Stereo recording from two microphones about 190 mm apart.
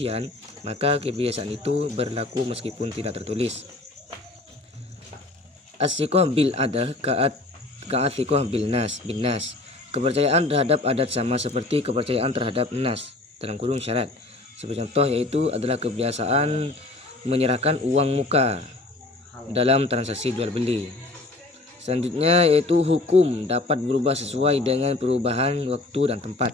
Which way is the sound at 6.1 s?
35° right (ahead or behind).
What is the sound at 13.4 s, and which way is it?
Speech, 30° right (ahead or behind).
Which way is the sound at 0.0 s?
30° right (ahead or behind).